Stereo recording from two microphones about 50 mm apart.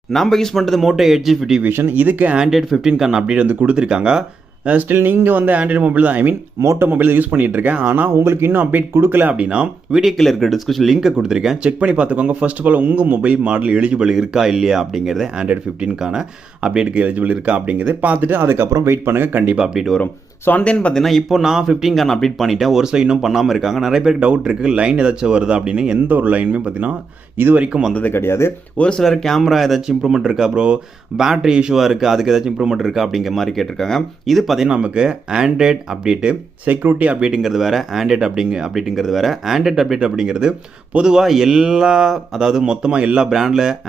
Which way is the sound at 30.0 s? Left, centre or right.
Centre.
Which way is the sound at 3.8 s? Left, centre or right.
Centre.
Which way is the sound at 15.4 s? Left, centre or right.
Right.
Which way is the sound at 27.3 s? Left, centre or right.
Right.